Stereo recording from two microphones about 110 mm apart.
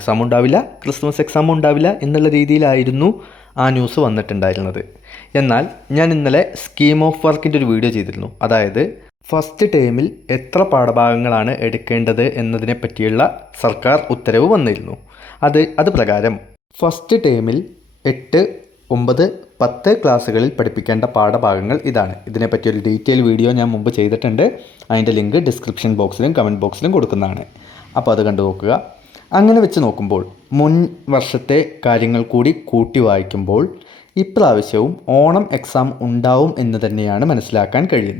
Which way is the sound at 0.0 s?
10° left (ahead or behind).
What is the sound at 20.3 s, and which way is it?
Speech, 35° left (ahead or behind).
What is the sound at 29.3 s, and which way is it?
Speech, 35° left (ahead or behind).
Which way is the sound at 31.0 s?
50° left (ahead or behind).